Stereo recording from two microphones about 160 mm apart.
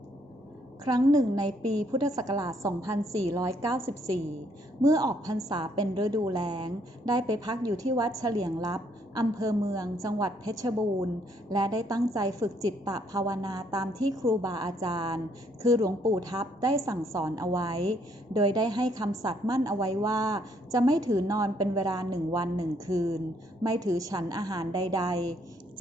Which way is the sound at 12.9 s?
25° right (ahead or behind).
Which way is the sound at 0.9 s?
25° right (ahead or behind).